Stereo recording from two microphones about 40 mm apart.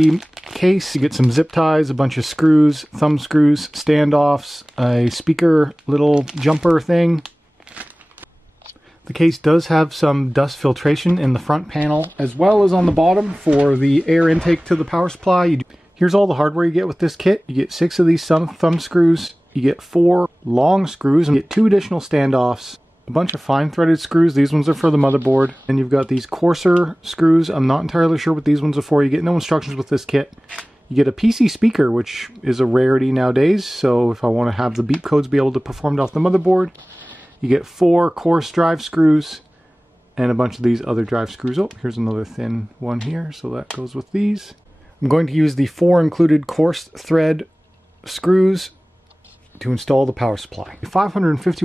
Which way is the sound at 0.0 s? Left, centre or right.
Centre.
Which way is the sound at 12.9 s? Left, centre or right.
Centre.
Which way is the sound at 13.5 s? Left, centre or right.
Right.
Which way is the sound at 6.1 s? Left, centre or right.
Centre.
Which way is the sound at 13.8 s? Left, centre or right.
Centre.